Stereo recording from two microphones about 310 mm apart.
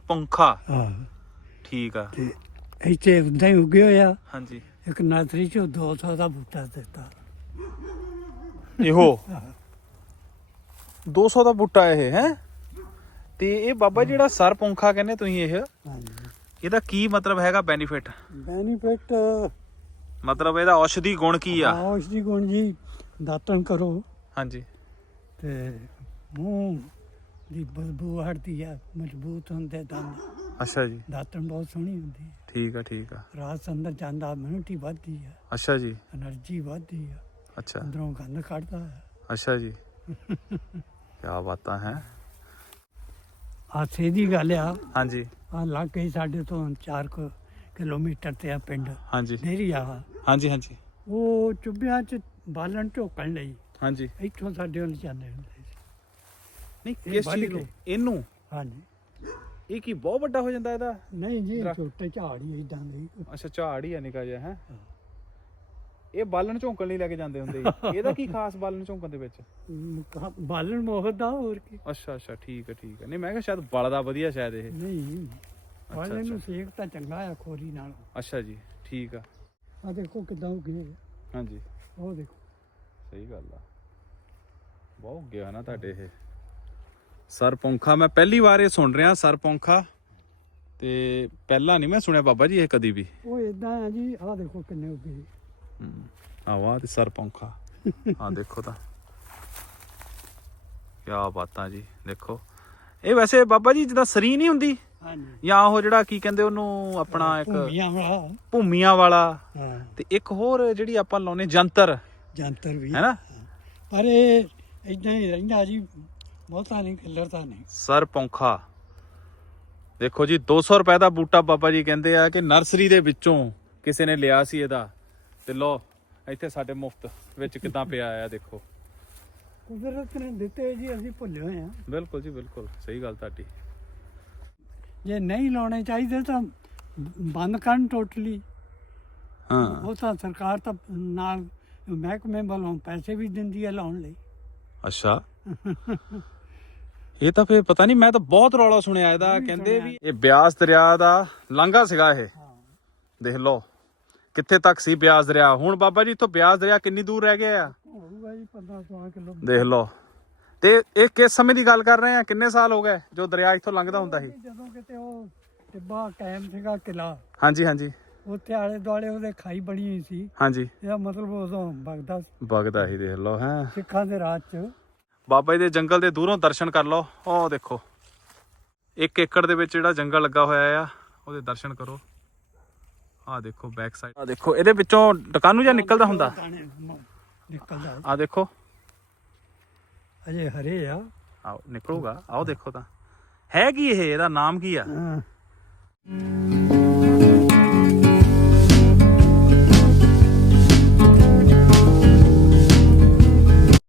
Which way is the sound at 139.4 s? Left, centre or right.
Centre.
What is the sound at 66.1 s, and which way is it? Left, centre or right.
A man's voice, centre.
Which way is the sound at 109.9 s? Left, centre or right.
Centre.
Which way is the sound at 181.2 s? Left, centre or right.
Centre.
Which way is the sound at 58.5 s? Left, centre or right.
Centre.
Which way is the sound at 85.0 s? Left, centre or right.
Centre.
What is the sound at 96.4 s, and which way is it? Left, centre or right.
Speech, left.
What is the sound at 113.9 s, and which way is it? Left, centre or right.
Speech, left.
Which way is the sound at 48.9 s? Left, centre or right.
Centre.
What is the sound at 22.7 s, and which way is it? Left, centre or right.
A woman's voice, centre.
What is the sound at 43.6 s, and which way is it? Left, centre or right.
Speech, centre.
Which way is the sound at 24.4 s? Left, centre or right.
Centre.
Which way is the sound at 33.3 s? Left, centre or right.
Centre.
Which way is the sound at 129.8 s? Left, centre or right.
Centre.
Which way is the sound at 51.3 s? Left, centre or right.
Centre.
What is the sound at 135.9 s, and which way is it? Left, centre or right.
Speech, centre.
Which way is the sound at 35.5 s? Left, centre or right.
Centre.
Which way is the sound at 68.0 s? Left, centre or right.
Centre.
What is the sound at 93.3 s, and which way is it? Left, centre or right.
Speech, centre.